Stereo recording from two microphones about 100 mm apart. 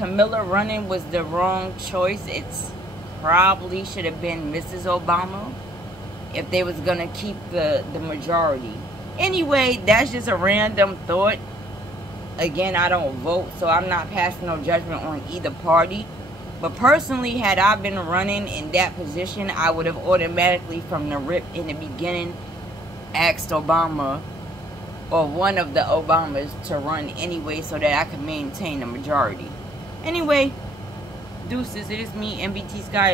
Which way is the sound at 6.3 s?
Centre (ahead or behind).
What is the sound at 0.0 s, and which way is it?
Speech, 5° right (ahead or behind).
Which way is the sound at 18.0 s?
20° right (ahead or behind).